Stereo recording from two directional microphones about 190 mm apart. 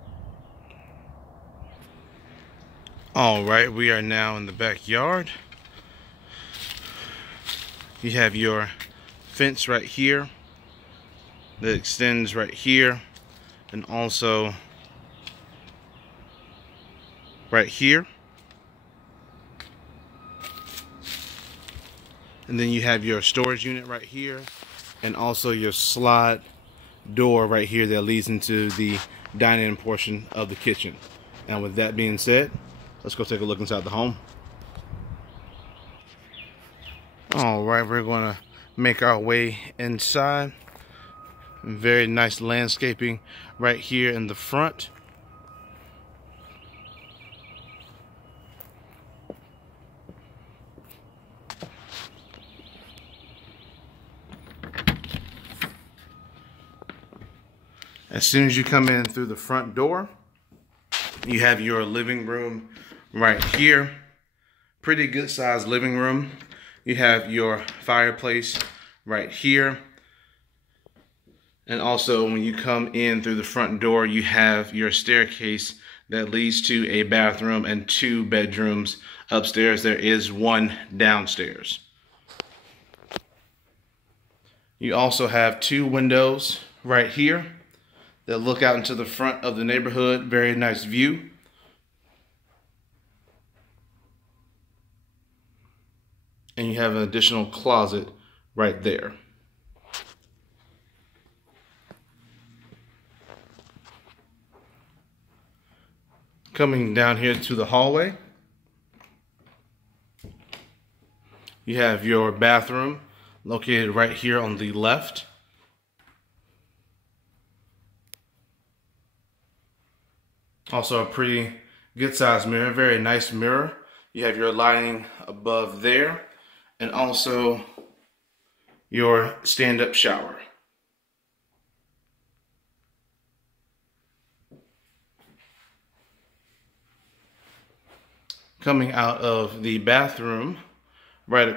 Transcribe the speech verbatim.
All right, we are now in the backyard. You have your fence right here that extends right here, and also right here. And then you have your storage unit right here, and also your slide door right here that leads into the dining portion of the kitchen. And with that being said, let's go take a look inside the home. All right, we're going to make our way inside. Very nice landscaping right here in the front. As soon as you come in through the front door, you have your living room right here. Pretty good sized living room. You have your fireplace right here. And also when you come in through the front door, you have your staircase that leads to a bathroom and two bedrooms upstairs. There is one downstairs. You also have two windows right here that look out into the front of the neighborhood. Very nice view. And you have an additional closet right there. Coming down here to the hallway, you have your bathroom located right here on the left. Also a pretty good sized mirror, very nice mirror. You have your lighting above there, and also your stand-up shower. Coming out of the bathroom, right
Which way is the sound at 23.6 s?
10° left (ahead or behind).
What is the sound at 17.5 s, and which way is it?
Speech, centre (ahead or behind).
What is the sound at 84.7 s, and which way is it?
Speech, centre (ahead or behind).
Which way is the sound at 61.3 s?
Centre (ahead or behind).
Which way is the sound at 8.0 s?
10° right (ahead or behind).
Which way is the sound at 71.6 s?
5° left (ahead or behind).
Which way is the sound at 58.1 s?
5° left (ahead or behind).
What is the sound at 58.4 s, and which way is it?
Speech, 15° left (ahead or behind).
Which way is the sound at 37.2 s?
15° left (ahead or behind).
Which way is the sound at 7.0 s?
10° right (ahead or behind).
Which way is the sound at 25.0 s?
30° left (ahead or behind).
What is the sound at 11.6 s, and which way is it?
Speech, centre (ahead or behind).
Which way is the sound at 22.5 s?
5° left (ahead or behind).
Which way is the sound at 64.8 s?
10° right (ahead or behind).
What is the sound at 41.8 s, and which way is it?
Speech, centre (ahead or behind).